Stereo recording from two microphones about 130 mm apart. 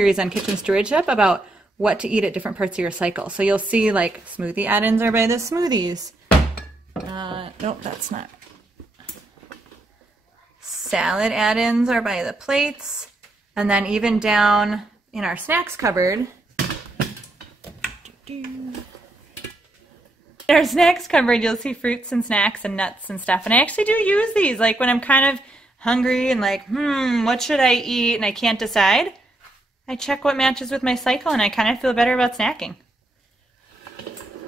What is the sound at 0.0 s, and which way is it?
Speech, 5° right (ahead or behind).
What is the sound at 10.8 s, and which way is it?
A woman's voice, 5° right (ahead or behind).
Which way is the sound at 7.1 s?
35° right (ahead or behind).